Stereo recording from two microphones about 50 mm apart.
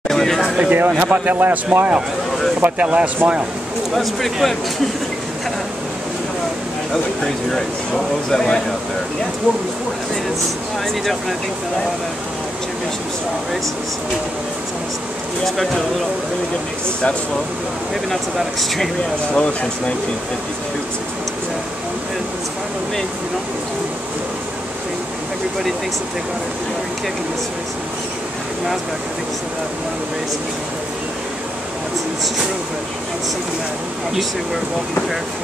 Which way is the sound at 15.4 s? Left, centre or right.
Centre.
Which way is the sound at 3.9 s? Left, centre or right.
Centre.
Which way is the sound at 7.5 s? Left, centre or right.
Centre.